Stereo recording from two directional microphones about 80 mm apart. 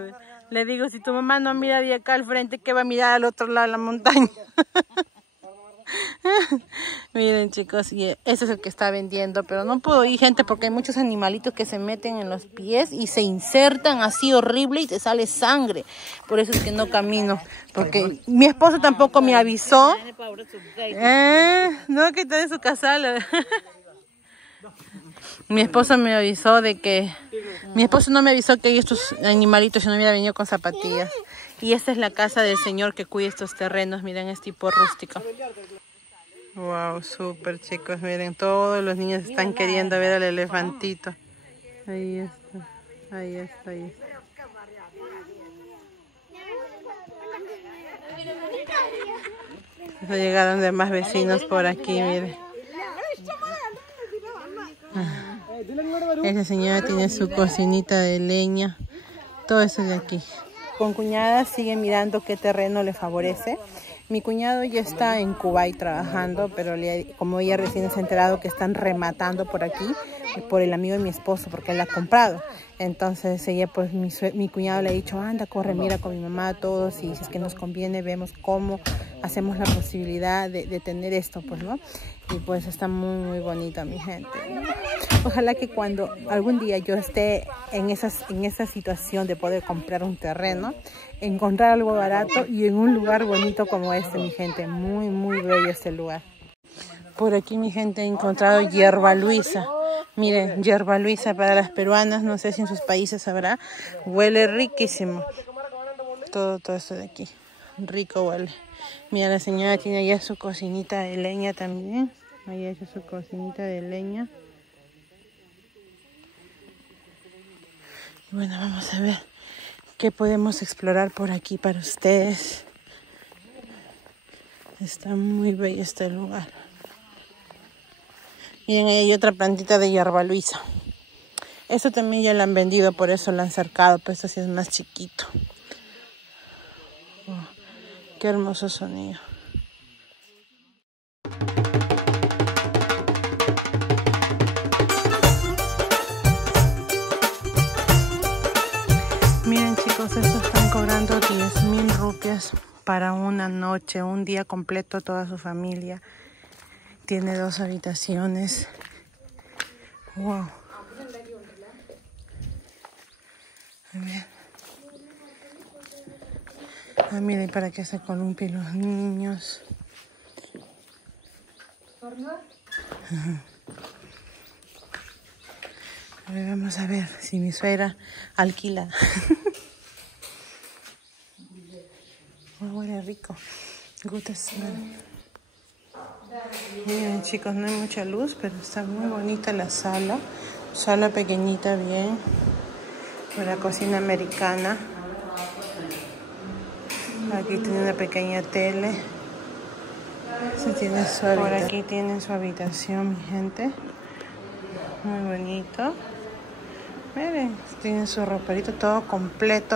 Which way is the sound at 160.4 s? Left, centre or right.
Right.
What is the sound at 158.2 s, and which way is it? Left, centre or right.
Speech, right.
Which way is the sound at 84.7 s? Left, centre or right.
Left.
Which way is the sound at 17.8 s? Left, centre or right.
Right.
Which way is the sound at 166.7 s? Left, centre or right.
Right.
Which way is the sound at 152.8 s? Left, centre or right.
Right.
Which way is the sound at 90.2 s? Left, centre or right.
Left.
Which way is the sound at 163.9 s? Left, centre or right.
Right.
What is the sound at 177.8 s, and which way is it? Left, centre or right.
A woman's voice, right.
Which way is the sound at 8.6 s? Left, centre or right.
Right.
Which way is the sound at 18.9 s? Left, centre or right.
Centre.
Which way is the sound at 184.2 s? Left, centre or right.
Right.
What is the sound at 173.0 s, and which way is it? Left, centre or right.
Speech, right.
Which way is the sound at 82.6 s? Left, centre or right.
Left.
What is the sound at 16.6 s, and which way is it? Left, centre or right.
A woman's voice, centre.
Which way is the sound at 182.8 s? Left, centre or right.
Right.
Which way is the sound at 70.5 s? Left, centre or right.
Left.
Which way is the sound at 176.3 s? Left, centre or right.
Right.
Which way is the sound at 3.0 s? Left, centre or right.
Right.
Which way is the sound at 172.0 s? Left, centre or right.
Right.